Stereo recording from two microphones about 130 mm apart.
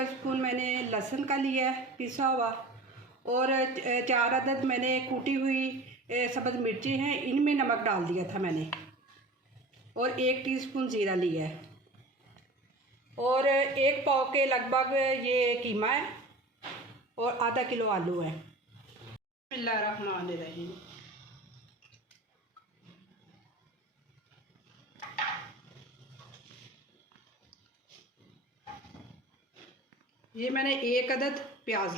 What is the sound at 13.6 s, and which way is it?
Speech, 50° right (ahead or behind).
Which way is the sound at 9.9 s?
65° right (ahead or behind).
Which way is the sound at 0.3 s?
70° right (ahead or behind).